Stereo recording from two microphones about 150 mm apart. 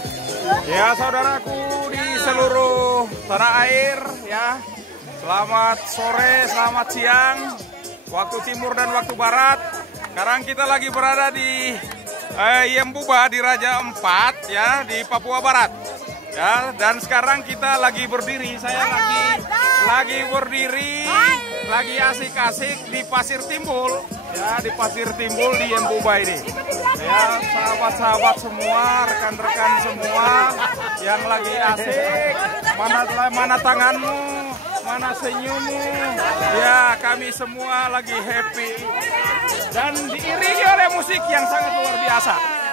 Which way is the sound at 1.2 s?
40° right (ahead or behind).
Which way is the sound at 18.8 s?
25° left (ahead or behind).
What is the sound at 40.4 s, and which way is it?
Speech, 10° right (ahead or behind).